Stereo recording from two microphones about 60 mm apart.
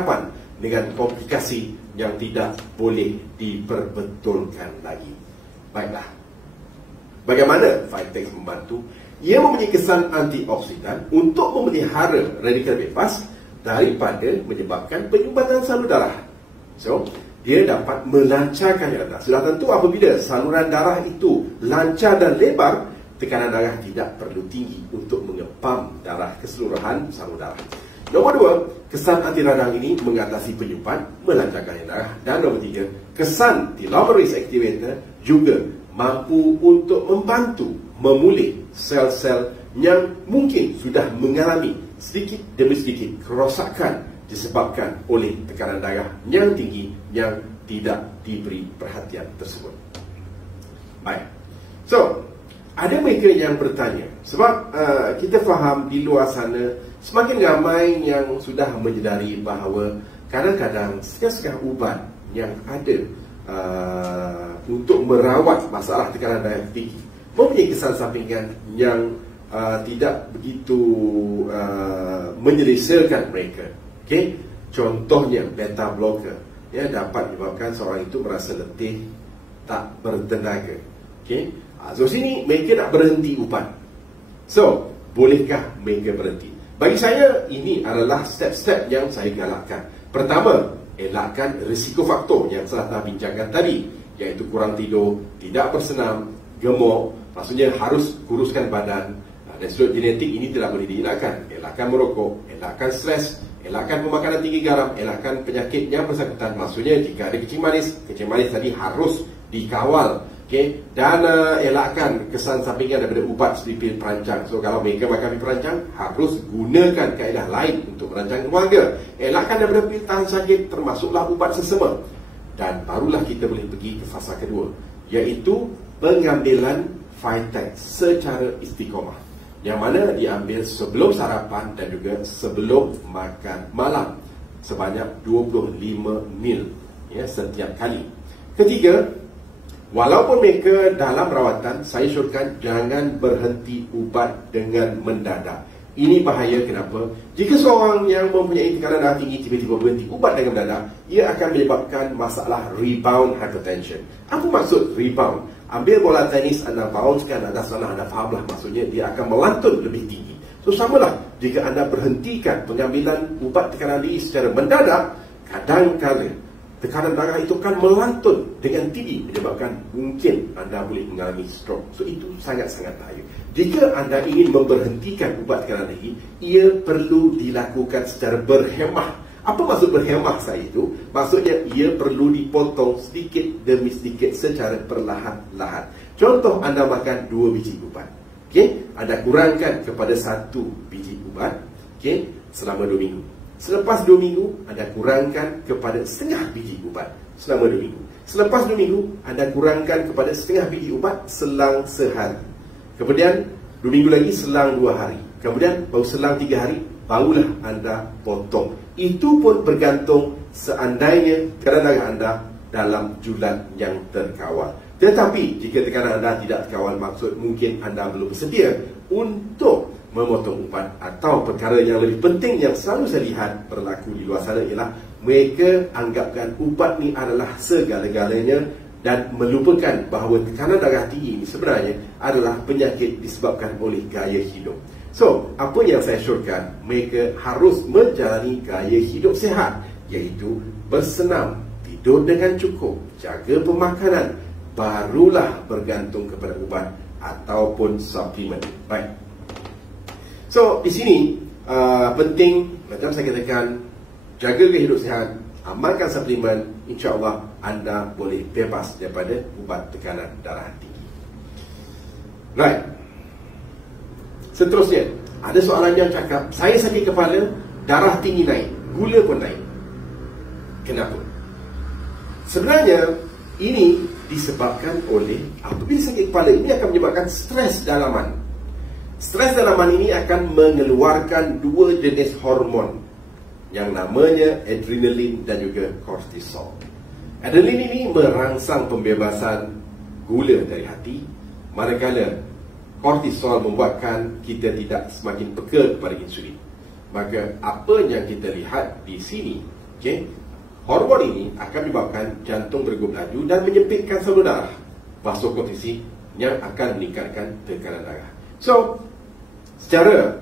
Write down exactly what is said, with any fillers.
dengan komplikasi yang tidak boleh diperbetulkan lagi. Baiklah, bagaimana Vitex membantu? Ia mempunyai kesan antioksidan untuk memelihara radikal bebas daripada menyebabkan penyumbatan salur darah. So, dia dapat melancarkan darah. Sudah tentu apabila saluran darah itu lancar dan lebar, tekanan darah tidak perlu tinggi untuk mengepam darah keseluruhan salur darah. Nombor dua, kesan anti radang ini mengatasi penyumbatan, melancarkan darah. Dan nombor tiga, kesan telomerase activator juga mampu untuk membantu memulih sel-sel yang mungkin sudah mengalami sedikit demi sedikit kerosakan disebabkan oleh tekanan darah yang tinggi yang tidak diberi perhatian tersebut. Baik. So, ada mereka yang bertanya, sebab uh, kita faham di luar sana semakin ramai yang sudah menyedari bahawa kadang-kadang setengah-setengah ubat yang ada uh, untuk merawat masalah tekanan darah tinggi mempunyai kesan sampingan yang uh, tidak begitu uh, menyelesaikan mereka. Okay? Contohnya beta blocker, ya, dapat menyebabkan seorang itu merasa letih, tak bertenaga. Okay? So sini mereka nak berhenti ubat. So, bolehkah mereka berhenti? Bagi saya, ini adalah step-step yang saya galakkan. Pertama, elakkan risiko faktor yang telah kita bincangkan tadi, iaitu kurang tidur, tidak bersenam, gemuk, maksudnya harus kuruskan badan. Dan sudut genetik ini tidak boleh dielakkan. Elakkan merokok, elakkan stres, elakkan pemakanan tinggi garam, elakkan penyakit yang bersangkutan. Maksudnya jika ada kencing manis, kencing manis tadi harus dikawal. Okay? Dan uh, elakkan kesan sampingan daripada ubat seperti pil perancang. So kalau mereka makan pil perancang, harus gunakan kaedah lain untuk merancang keluarga. Elakkan daripada pil tahan sakit, termasuklah ubat sesama. Dan barulah kita boleh pergi ke fasa kedua, iaitu pengambilan Vitex secara istiqomah, yang mana diambil sebelum sarapan dan juga sebelum makan malam sebanyak dua puluh lima mil, ya, setiap kali. Ketiga, walaupun mereka dalam rawatan, saya syorkan jangan berhenti ubat dengan mendadak. Ini bahaya. Kenapa? Jika seorang yang mempunyai tekanan darah tinggi tiba-tiba berhenti ubat dengan mendadak, ia akan menyebabkan masalah rebound hypertension. Apa maksud rebound? Ambil bola tenis, anda bouncekan atas sana, anda fahamlah maksudnya, dia akan melantun lebih tinggi. So samalah, jika anda berhentikan pengambilan ubat tekanan tinggi secara mendadak, kadang-kadang tekanan darah itu akan melantun dengan tinggi, menyebabkan mungkin anda boleh mengalami stroke. So itu sangat-sangat Jika anda ingin memberhentikan ubat kerana dahi, ia perlu dilakukan secara berhemah. Apa maksud berhemah saya itu? Maksudnya ia perlu dipotong sedikit demi sedikit secara perlahan-lahan. Contoh, anda makan dua biji ubat. Okey, anda kurangkan kepada satu biji ubat. Okey, selama dua minggu. Selepas dua minggu, anda kurangkan kepada setengah biji ubat selama dua minggu. Selepas dua minggu, anda kurangkan kepada setengah biji ubat selang sehari. Kemudian dua minggu lagi selang dua hari. Kemudian baru selang tiga hari, barulah anda potong. Itu pun bergantung seandainya tekanan anda dalam julat yang terkawal. Tetapi jika tekanan anda tidak terkawal, maksud mungkin anda belum bersedia untuk memotong ubat. Atau perkara yang lebih penting yang selalu saya lihat berlaku di luar sana ialah mereka anggapkan ubat ni adalah segala-galanya dan melupakan bahawa tekanan darah tinggi ini sebenarnya adalah penyakit disebabkan oleh gaya hidup. So, apa yang saya syorkan, mereka harus menjalani gaya hidup sihat, iaitu bersenam, tidur dengan cukup, jaga pemakanan, barulah bergantung kepada ubat ataupun suplemen. Baik. So, di sini uh, penting, macam saya katakan, jaga gaya hidup sihat, amalkan suplemen, insya-Allah anda boleh bebas daripada ubat tekanan darah tinggi. Right. Seterusnya, ada soalan yang cakap, saya sakit kepala, darah tinggi naik, gula pun naik. Kenapa? Sebenarnya, ini disebabkan oleh, apabila sakit kepala ini akan menyebabkan stres dalaman. Stres dalaman ini akan mengeluarkan dua jenis hormon yang namanya adrenalin dan juga kortisol. Adrenalin ini merangsang pembebasan gula dari hati, manakala kortisol membuatkan kita tidak semakin peka kepada insulin. Maka apa yang kita lihat di sini, okay, hormon ini akan menyebabkan jantung bergerak laju dan menyempitkan saluran darah, vasokonstriksi yang akan meningkatkan tekanan darah. So, secara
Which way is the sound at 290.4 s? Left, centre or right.
Left.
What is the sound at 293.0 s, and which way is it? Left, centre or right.
A man's voice, left.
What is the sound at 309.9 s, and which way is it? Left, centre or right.
A man's voice, left.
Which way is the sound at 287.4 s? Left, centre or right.
Left.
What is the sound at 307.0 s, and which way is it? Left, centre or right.
A man's voice, left.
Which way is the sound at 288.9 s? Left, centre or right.
Left.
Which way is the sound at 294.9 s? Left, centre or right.
Left.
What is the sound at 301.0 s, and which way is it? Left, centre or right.
A man's voice, left.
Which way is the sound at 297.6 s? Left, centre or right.
Left.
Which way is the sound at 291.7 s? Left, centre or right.
Left.